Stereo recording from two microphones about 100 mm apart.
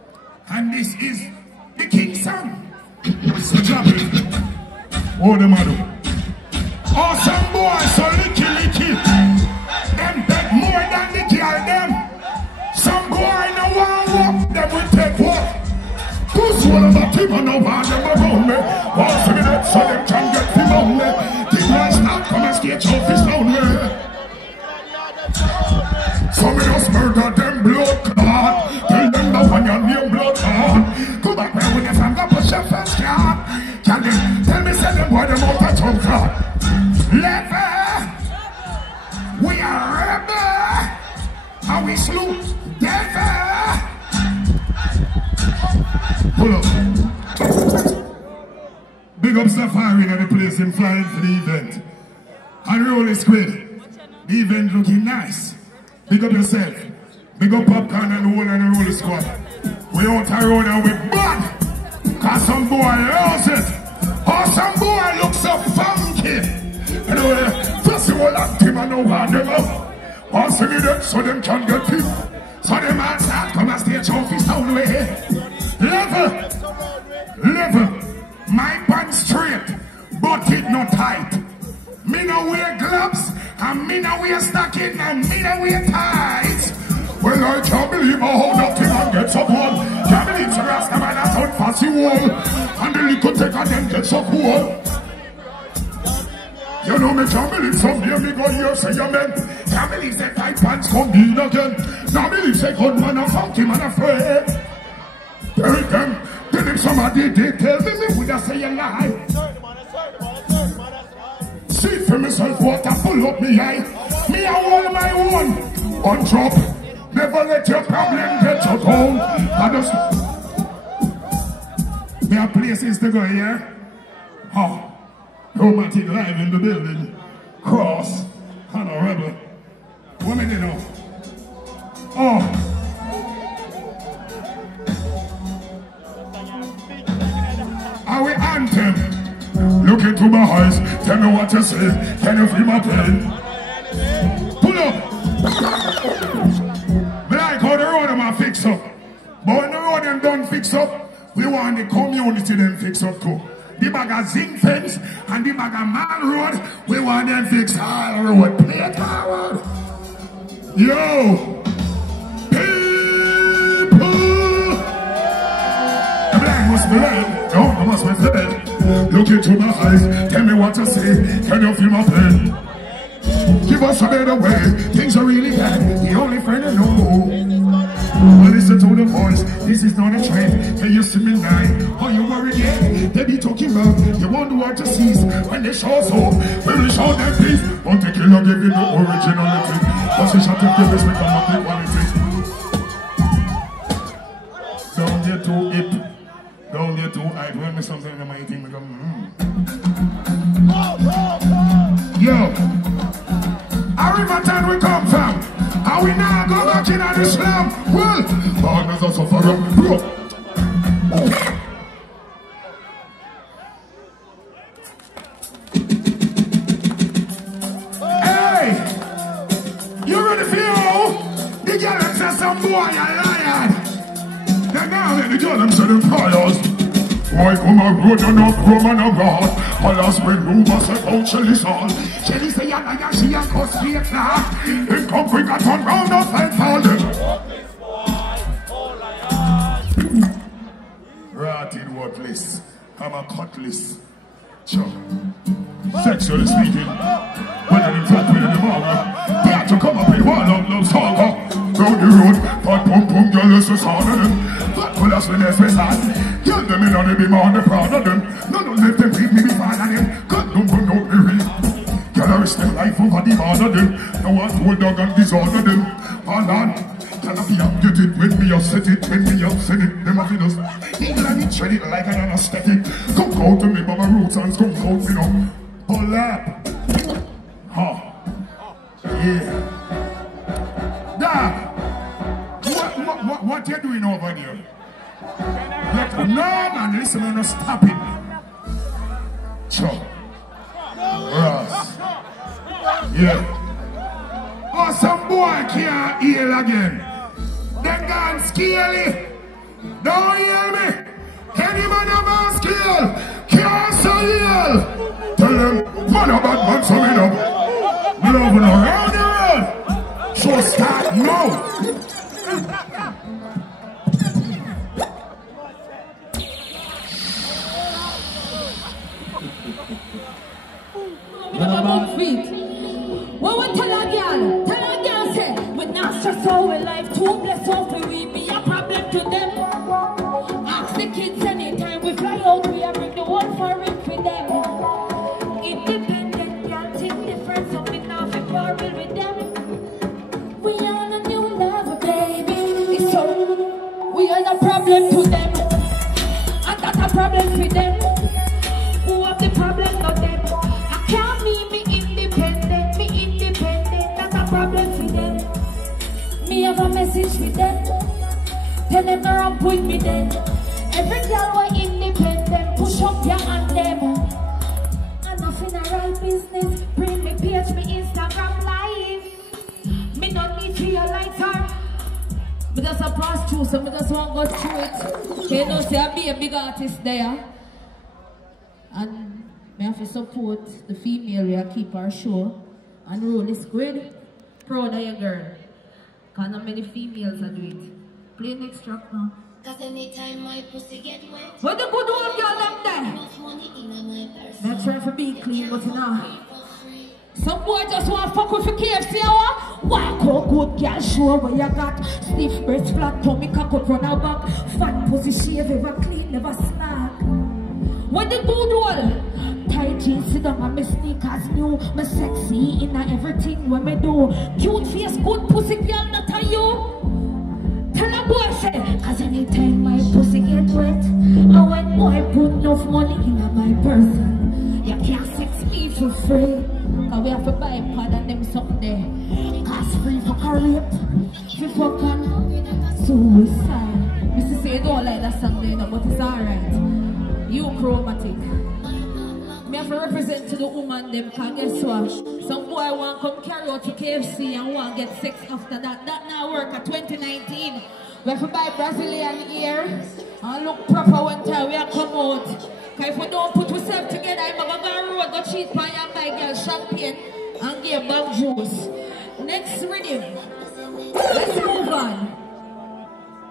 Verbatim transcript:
And this is the King's Son. So drop it. Oh, the mother. Awesome boy, so licky licky. Them take more than the girl them. Some boy no one walk, them will take walk. Who's one of the team and no one them around me? Walk for me that so them can get them on me. The boys not come and skate off his own way. So me just murder them blood clot. Tell them now when your name blood clot. Go back there with the finger push your first card. Tell them, tell me say them boy them out of town card. Lever, we are rebel, and we slew devil. Pull up. Big up Safari in the place in flying for the event. And Rolly Squid, the event looking nice. Big up yourself. Big up Popcorn and the whole and the Rolly Squad. We out the road and we bad. Cause some boy loves it. Or some boy looks so funky. You know, first of all, I'm team and know what them up. Also need them so them can get him. So them man start come and stage office down the way. Level, level, my pants straight, but it not tight. Me no wear gloves, and me no wear stocking, and me no wear tights. Well, I can't believe how nothing man gets up one. Can't believe the rest of man has out fast you all. And the little take and them get so cool. You know me can't believe someday me go here say you men. Can't believe say tight pants come in again. Can't believe say good man a funky man afraid. Tell them, tell them somebody they tell me me would I say a lie. See for myself what I pull up me eye. Me I hold my own. On top, never let your problem get you down. I just there are places to go here. Oh. Romantic live in the building. Cross. And a rebel. What me they know? Oh. Our anthem. Look into my eyes. Tell me what you say. Can you feel my pain? Pull up. Me like how the road them a fix up. But when the road them done fix up, we want the community them fix up too. The bag of zinc fence and the bag of man road, we want them fix all road. Play it forward. Yo! People! The blind must be red. No, I must be dead. Look into my eyes. Tell me what to say. Can you feel my pain? Give us a better way. Things are really bad. The only friend I know. Well, listen to the voice, this is not a trend. They used to me nine, are you worried yet? They be talking about, they wonder what to seize. When they show us up, we will show them peace. But they cannot give you the originality. Cause they shut up the respect and not equality. Don't get too hip. Don't get too hype. When me something in my thing, become, mm. Yo, I Riverton we come from. And we now go back in on Islam. Well, partners are suffering, bro. Hey, you ready for you? The girl them say some boy a lion. Then now let the girl them say them fires. Why come a road and a chrome and a rod? Alas when rumors about Shelly's all. Shelly say a lion, she a cuss straight now. In come quick and turn round and fall. Rotted worthless. I'm a cutlass. Sure. Sexually speaking, when I'm in flat with the mama, got to come up with one of those songs. Round the road, fat pum pum girl is a son of them. Fat full of sweetness with sand. Girl them in on the beam on the proud of them. None of them them beat me before them. God don't run out the real. Girl I risk their life over the man of them. No one told dog and disorder them. All on. Can I be up, get it when me up, set it, when me up, send it, them have it us. Even I need tread it like an anesthetic. Come out to me, mama roots and come out, you know. Pull up. Ha. Yeah. Dad. What, what, what, what you doing over there? Look, no, man, listen, I'm not stop it. Chuck. Ross. Yeah. Oh, some boy can't heal again. They gone scaly. Don't hear me. Any man of a skill can't say heal. Tell them, man of bad man summing up. Moving around the world. So start now. What about feet? What we tell a girl? Tell a girl say, with not stress our life, too blessed off we be a problem to them. Ask the kids anytime we fly out, we are bring the one for it with them. Independent girl, think different, so we not have quarrel with them. We are a new love, baby. So we are a problem to them, and that's a problem for them. Who have the problem, not them. I can't mean me independent, me independent, that's a problem for them. Me have a message with them, tell them to ramp with me then. Every girl were independent, push up your hand them. And a funeral business, bring me page, me Instagram live. Me don't need to your lighter. Me just a pass through, so me just want to go through it. Okay, you know, say I be a big artist there. And me have to support the female where I keep our show and roll the squid. Proud of your girl. Cause not many females are doing it. Play next track now. Cause anytime my pussy get wet. What the good old girl them there? Make sure for being clean, but you know. Some boy just want to fuck with the K F C hour. Walk out good girl show where you got. Stiff breast, flat tummy, cock up, run out back. Fat pussy shave, ever clean, never snag. What the good old? Tight jeans, sit down on my sneakers new. Me sexy in everything when me do. Cute face, good pussy girl, not a you. Tell a boy say, cause anytime my pussy get wet, and when boy put enough money in my person, you can't sex me for free. Cause we have to buy a pad and them something there. Cause free for a rape, free for can suicide. Mister say you don't like that song there, but it's alright. You chromatic. Me have to represent to the woman them, cause guess what? Some boy want to come carry out to K F C and want to get sex after that. That now work at twenty nineteen. We have to buy Brazilian ear and look proper one time we are come out. Cause if we don't put ourselves together, I'm going to go road, go cheat by and buy girl champagne and give bag juice. Next rhythm. Let's move on.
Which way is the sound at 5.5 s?
15° right (ahead or behind).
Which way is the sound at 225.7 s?
10° right (ahead or behind).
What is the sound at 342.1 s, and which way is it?
Music, 15° right (ahead or behind).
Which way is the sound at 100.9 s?
30° left (ahead or behind).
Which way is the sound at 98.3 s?
25° left (ahead or behind).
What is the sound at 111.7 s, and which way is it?
Music, 20° right (ahead or behind).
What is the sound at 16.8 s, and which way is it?
Music, 15° right (ahead or behind).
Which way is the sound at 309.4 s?
15° left (ahead or behind).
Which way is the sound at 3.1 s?
20° right (ahead or behind).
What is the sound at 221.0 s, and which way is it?
Music, 15° right (ahead or behind).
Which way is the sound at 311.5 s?
20° right (ahead or behind).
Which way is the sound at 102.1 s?
15° right (ahead or behind).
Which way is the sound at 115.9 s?
20° right (ahead or behind).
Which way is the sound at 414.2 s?
75° left (ahead or behind).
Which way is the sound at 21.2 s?
10° right (ahead or behind).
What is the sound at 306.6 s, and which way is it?
Speech, 45° left (ahead or behind).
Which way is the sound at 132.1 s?
25° right (ahead or behind).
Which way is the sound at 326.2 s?
20° left (ahead or behind).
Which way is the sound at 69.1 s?
15° left (ahead or behind).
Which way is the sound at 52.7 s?
50° left (ahead or behind).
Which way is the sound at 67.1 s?
60° left (ahead or behind).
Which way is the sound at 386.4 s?
15° left (ahead or behind).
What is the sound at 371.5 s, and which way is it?
Music, 15° left (ahead or behind).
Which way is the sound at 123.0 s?
20° right (ahead or behind).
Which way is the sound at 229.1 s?
20° right (ahead or behind).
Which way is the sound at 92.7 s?
10° right (ahead or behind).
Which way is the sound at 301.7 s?
15° right (ahead or behind).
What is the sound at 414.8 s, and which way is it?
Speech, 90° left.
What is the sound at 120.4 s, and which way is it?
Music, 10° right (ahead or behind).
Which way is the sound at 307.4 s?
50° left (ahead or behind).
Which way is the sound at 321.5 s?
20° left (ahead or behind).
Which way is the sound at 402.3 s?
45° left (ahead or behind).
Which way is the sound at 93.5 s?
35° left (ahead or behind).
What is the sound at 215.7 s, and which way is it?
Music, 20° right (ahead or behind).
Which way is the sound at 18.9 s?
15° left (ahead or behind).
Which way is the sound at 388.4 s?
15° left (ahead or behind).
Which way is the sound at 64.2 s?
15° right (ahead or behind).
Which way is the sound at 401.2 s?
30° left (ahead or behind).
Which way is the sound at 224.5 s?
35° left (ahead or behind).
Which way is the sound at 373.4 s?
20° right (ahead or behind).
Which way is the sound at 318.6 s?
15° right (ahead or behind).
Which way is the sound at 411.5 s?
35° left (ahead or behind).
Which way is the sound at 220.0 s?
25° left (ahead or behind).